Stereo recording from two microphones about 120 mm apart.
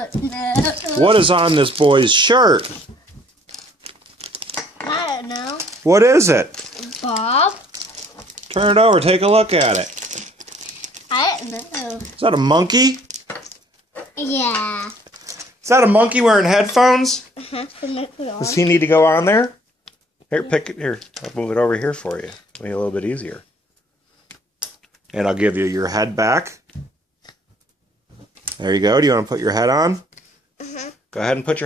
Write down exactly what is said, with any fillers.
What is on this boy's shirt? I don't know. What is it? Bob. Turn it over. Take a look at it. I don't know. Is that a monkey? Yeah. Is that a monkey wearing headphones? Uh-huh. Does he need to go on there? Here, pick it. Here, I'll move it over here for you. Make it a little bit easier. And I'll give you your head back. There you go. Do you want to put your head on? Uh-huh. Go ahead and put your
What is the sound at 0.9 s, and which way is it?
Speech, 50° right (ahead or behind).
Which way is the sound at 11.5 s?
15° left (ahead or behind).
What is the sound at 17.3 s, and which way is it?
Speech, 55° left (ahead or behind).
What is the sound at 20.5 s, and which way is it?
Speech, 5° left (ahead or behind).